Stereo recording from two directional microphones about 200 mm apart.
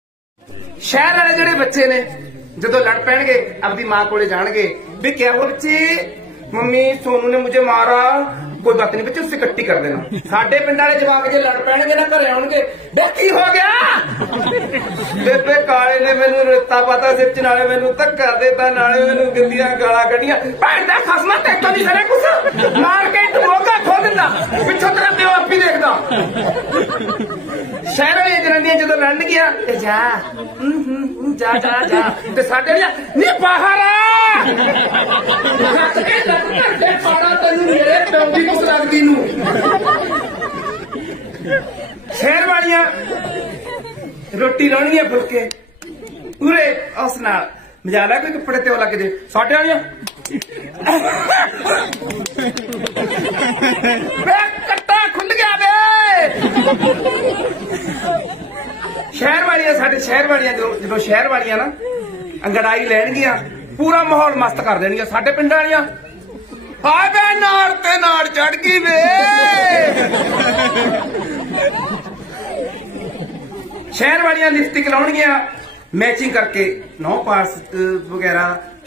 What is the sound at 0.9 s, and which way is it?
Speech, 10° right (ahead or behind).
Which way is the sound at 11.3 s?
25° right (ahead or behind).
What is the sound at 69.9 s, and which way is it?
Speech, 60° right (ahead or behind).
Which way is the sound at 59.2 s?
5° right (ahead or behind).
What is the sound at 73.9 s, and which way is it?
A man's voice, centre (ahead or behind).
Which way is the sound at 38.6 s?
70° right (ahead or behind).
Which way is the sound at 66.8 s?
Centre (ahead or behind).